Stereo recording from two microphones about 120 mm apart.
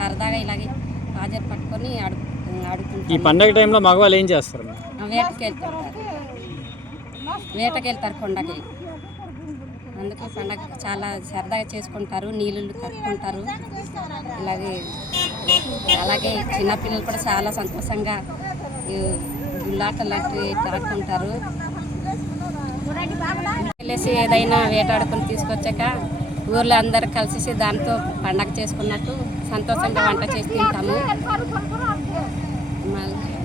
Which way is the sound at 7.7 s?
50° right (ahead or behind).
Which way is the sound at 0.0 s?
55° right (ahead or behind).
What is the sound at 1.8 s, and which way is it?
A woman's voice, 50° right (ahead or behind).